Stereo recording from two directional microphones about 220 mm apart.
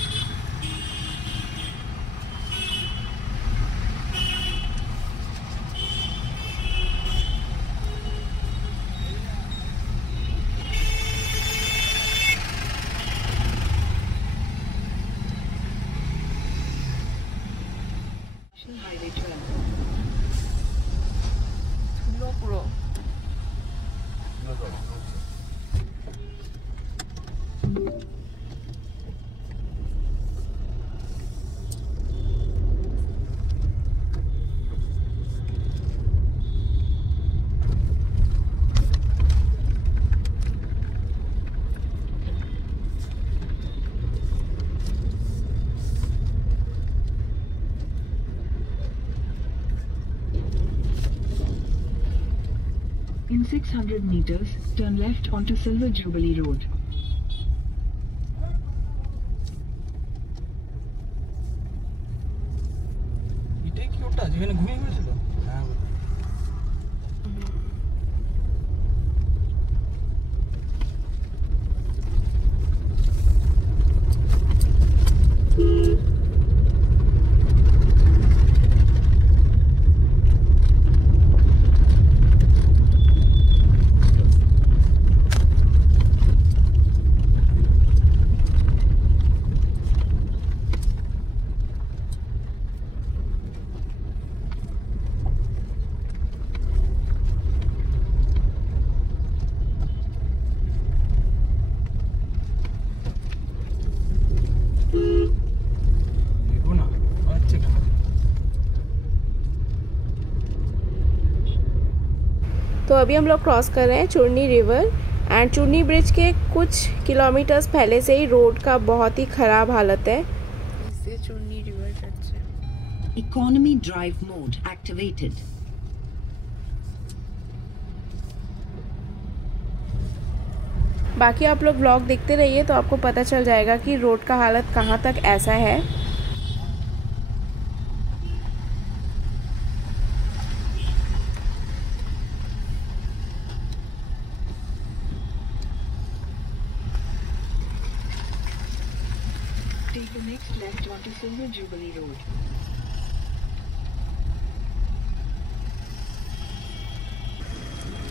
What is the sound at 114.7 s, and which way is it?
A woman's voice, 15° right (ahead or behind).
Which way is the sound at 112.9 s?
15° right (ahead or behind).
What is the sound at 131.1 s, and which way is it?
A woman's voice, 20° right (ahead or behind).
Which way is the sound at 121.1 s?
15° left (ahead or behind).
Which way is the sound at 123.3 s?
35° left (ahead or behind).